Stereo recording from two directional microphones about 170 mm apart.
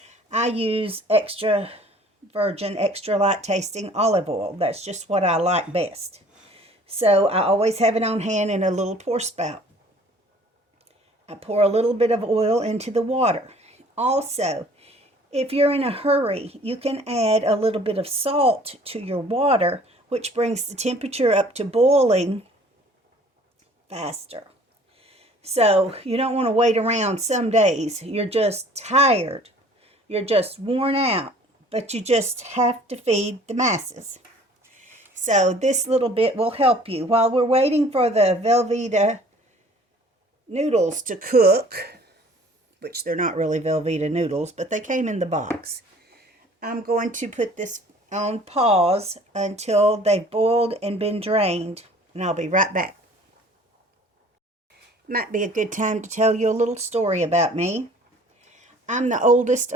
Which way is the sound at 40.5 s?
40° right (ahead or behind).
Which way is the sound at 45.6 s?
65° right (ahead or behind).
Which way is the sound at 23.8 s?
40° right (ahead or behind).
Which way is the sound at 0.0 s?
40° right (ahead or behind).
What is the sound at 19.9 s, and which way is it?
Speech, 40° right (ahead or behind).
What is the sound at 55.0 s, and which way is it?
Speech, 55° right (ahead or behind).